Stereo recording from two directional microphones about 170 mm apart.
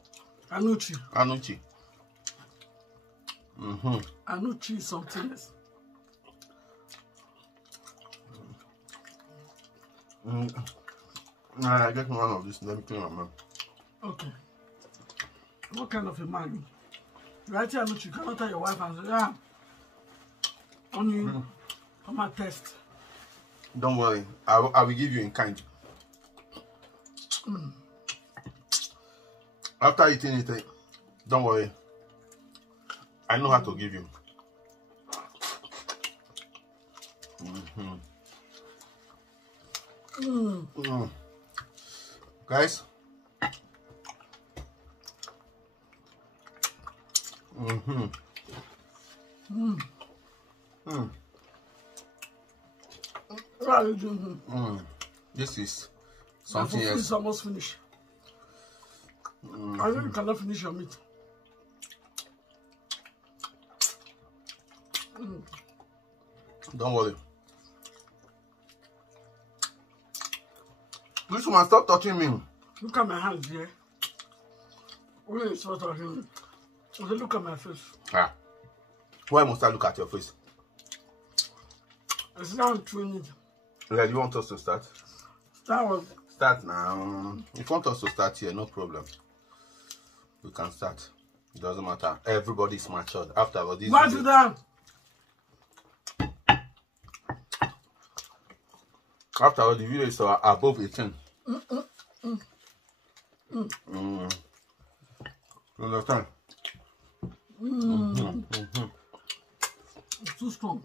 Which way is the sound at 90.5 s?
25° right (ahead or behind).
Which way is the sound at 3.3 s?
25° right (ahead or behind).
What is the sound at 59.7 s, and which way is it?
Speech, 5° right (ahead or behind).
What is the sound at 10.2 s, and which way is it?
Speech, 15° right (ahead or behind).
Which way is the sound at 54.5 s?
25° right (ahead or behind).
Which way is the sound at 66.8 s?
20° right (ahead or behind).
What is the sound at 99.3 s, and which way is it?
Speech, 20° right (ahead or behind).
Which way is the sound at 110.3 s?
Centre (ahead or behind).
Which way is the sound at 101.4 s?
Centre (ahead or behind).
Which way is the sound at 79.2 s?
20° right (ahead or behind).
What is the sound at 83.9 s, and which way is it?
Speech, 20° right (ahead or behind).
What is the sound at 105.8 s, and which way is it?
Speech, 25° right (ahead or behind).